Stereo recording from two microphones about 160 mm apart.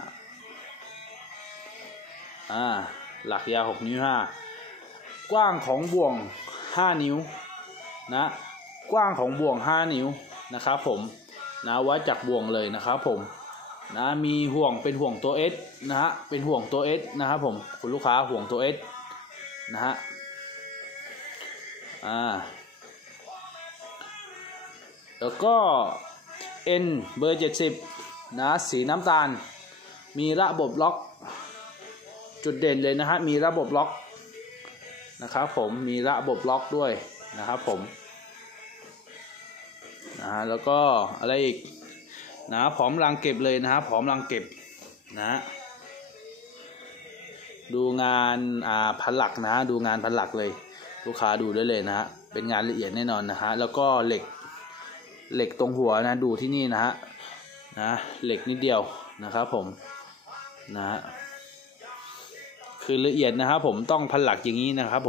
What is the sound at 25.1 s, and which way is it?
Speech, 30° left (ahead or behind).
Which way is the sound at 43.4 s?
50° left (ahead or behind).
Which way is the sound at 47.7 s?
35° left (ahead or behind).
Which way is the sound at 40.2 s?
25° left (ahead or behind).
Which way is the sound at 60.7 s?
35° left (ahead or behind).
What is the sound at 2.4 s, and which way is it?
Speech, 35° left (ahead or behind).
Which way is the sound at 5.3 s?
25° left (ahead or behind).